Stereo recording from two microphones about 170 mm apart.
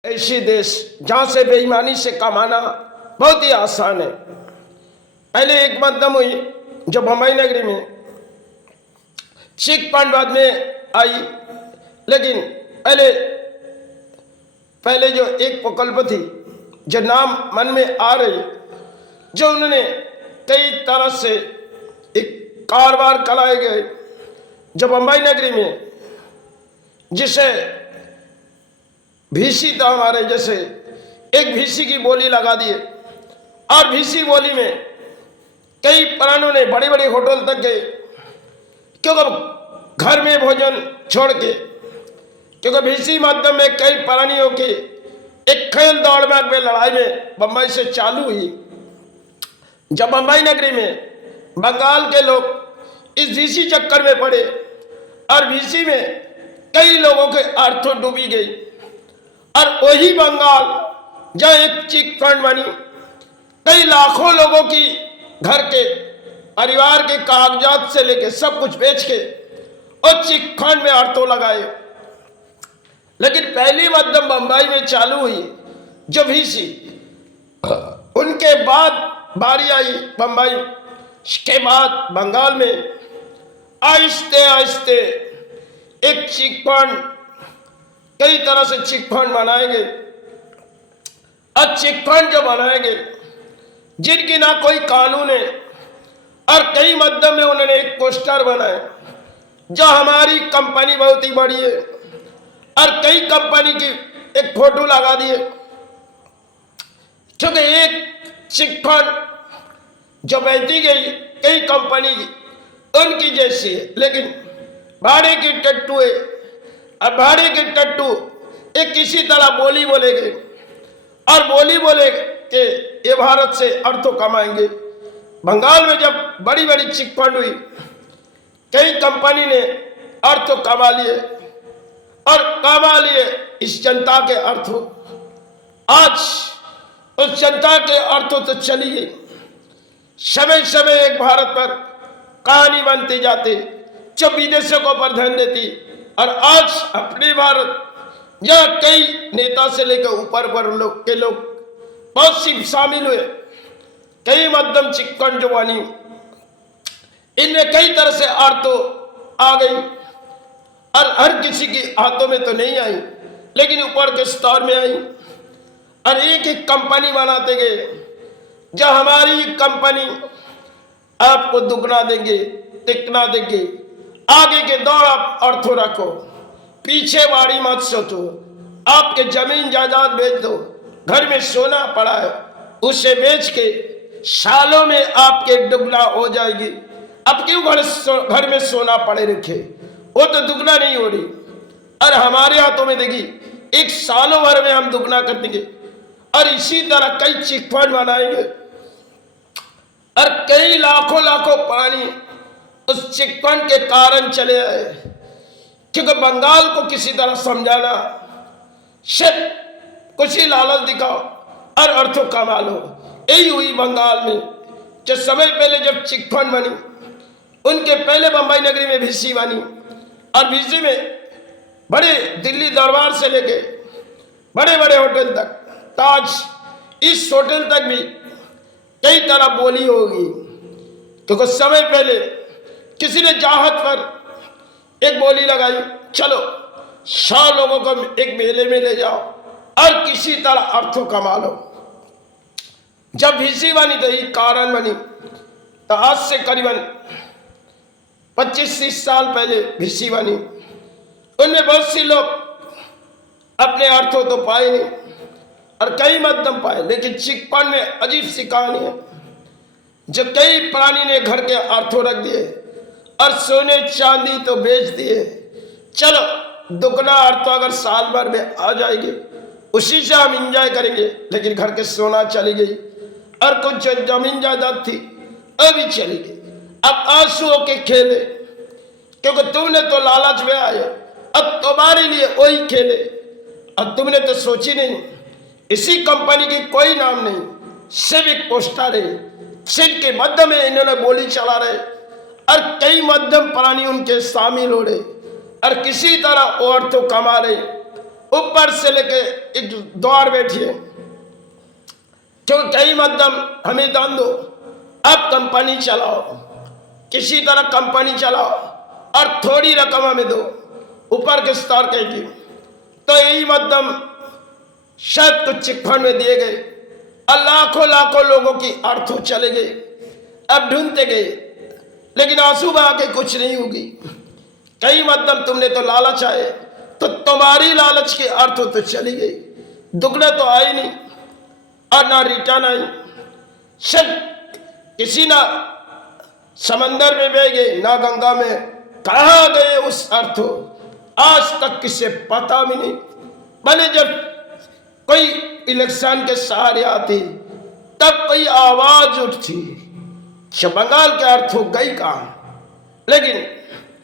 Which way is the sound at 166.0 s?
20° left (ahead or behind).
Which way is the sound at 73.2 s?
20° left (ahead or behind).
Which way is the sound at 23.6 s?
25° left (ahead or behind).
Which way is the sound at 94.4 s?
25° left (ahead or behind).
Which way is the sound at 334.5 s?
25° left (ahead or behind).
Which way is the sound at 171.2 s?
25° left (ahead or behind).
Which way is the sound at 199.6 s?
25° left (ahead or behind).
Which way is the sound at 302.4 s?
20° left (ahead or behind).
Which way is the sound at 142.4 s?
20° left (ahead or behind).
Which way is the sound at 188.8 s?
25° left (ahead or behind).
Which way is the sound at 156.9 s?
25° left (ahead or behind).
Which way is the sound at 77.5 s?
20° left (ahead or behind).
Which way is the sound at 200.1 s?
25° left (ahead or behind).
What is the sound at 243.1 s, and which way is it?
A man's voice, 20° left (ahead or behind).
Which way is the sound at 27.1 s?
20° left (ahead or behind).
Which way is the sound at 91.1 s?
20° left (ahead or behind).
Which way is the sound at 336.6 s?
25° left (ahead or behind).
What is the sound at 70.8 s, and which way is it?
A man's voice, 25° left (ahead or behind).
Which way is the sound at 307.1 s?
20° left (ahead or behind).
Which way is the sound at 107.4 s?
20° left (ahead or behind).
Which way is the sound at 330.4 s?
25° left (ahead or behind).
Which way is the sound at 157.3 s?
25° left (ahead or behind).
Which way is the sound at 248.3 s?
20° left (ahead or behind).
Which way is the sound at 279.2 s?
20° left (ahead or behind).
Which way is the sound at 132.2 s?
20° left (ahead or behind).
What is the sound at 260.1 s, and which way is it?
A man's voice, 25° left (ahead or behind).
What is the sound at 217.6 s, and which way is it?
A man's voice, 20° left (ahead or behind).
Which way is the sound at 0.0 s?
20° left (ahead or behind).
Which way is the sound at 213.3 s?
25° left (ahead or behind).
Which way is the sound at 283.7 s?
25° left (ahead or behind).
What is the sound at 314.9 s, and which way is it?
A man's voice, 20° left (ahead or behind).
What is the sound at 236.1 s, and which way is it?
A man's voice, 25° left (ahead or behind).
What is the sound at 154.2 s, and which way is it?
A man's voice, 20° left (ahead or behind).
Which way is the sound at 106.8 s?
20° left (ahead or behind).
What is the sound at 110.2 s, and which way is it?
A man's voice, 25° left (ahead or behind).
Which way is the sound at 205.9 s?
25° left (ahead or behind).